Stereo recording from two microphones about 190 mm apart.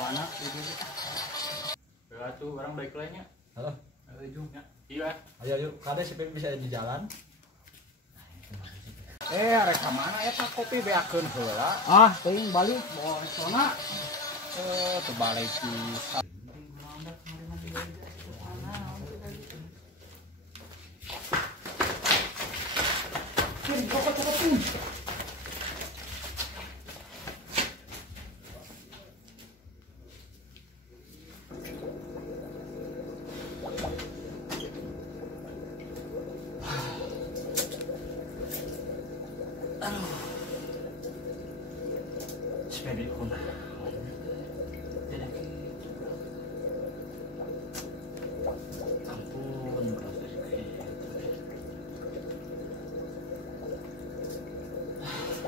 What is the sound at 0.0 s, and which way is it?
Music, 20° left (ahead or behind).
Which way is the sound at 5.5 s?
20° right (ahead or behind).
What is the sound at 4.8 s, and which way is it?
Speech, 5° left (ahead or behind).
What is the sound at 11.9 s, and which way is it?
Speech, 20° left (ahead or behind).